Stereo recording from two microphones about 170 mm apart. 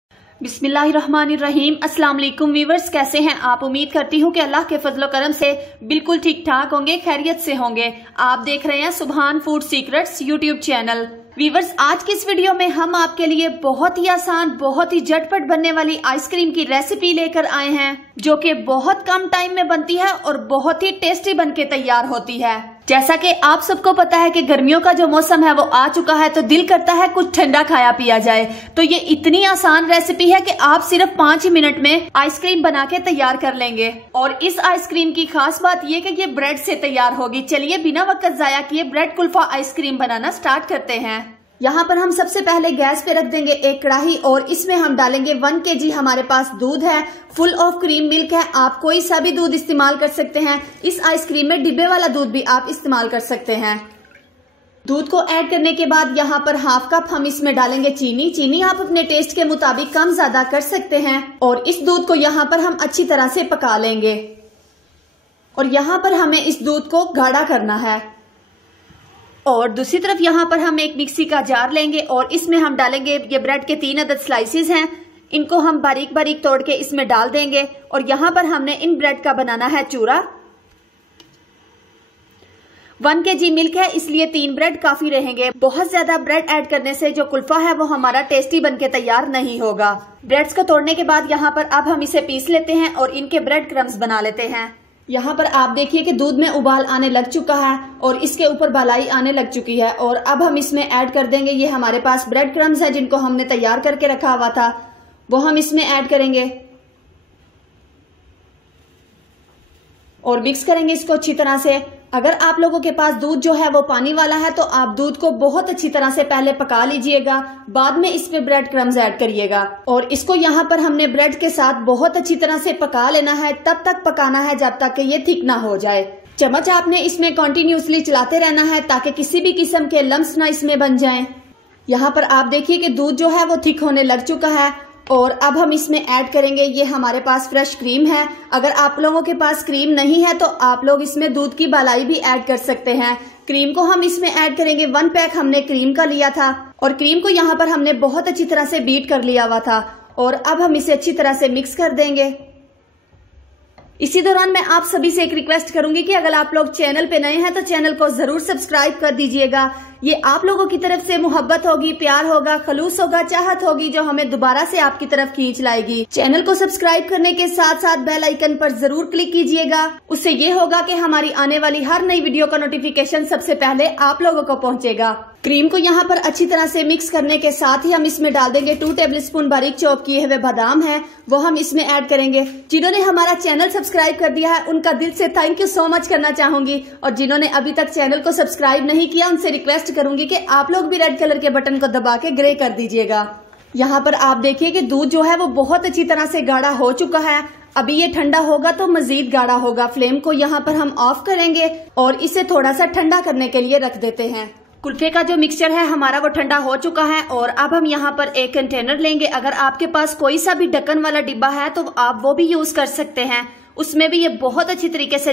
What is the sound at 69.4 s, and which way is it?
A woman's voice, 5° right (ahead or behind).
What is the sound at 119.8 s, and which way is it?
A woman's voice, 25° left (ahead or behind).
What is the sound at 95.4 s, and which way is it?
A woman's voice, 30° left (ahead or behind).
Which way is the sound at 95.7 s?
30° left (ahead or behind).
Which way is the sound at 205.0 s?
5° left (ahead or behind).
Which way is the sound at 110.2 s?
30° left (ahead or behind).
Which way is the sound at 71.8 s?
5° right (ahead or behind).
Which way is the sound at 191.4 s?
20° left (ahead or behind).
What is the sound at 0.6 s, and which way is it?
A woman's voice, 5° right (ahead or behind).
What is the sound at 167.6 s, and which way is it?
A woman's voice, 20° left (ahead or behind).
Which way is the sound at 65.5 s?
25° left (ahead or behind).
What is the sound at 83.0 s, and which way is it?
A woman's voice, 5° right (ahead or behind).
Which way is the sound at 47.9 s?
20° left (ahead or behind).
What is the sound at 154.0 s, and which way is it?
A woman's voice, 15° left (ahead or behind).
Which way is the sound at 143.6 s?
20° left (ahead or behind).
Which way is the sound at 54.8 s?
25° left (ahead or behind).